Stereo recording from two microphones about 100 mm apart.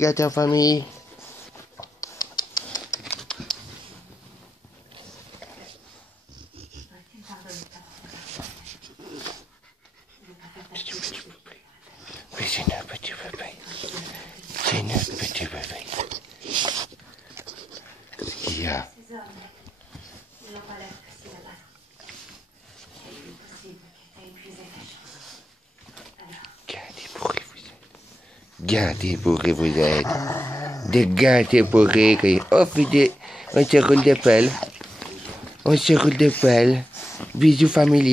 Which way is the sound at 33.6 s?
5° right (ahead or behind).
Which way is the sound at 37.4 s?
Centre (ahead or behind).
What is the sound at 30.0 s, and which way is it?
Dog, 30° left (ahead or behind).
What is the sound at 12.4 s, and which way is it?
Whispering, 15° left (ahead or behind).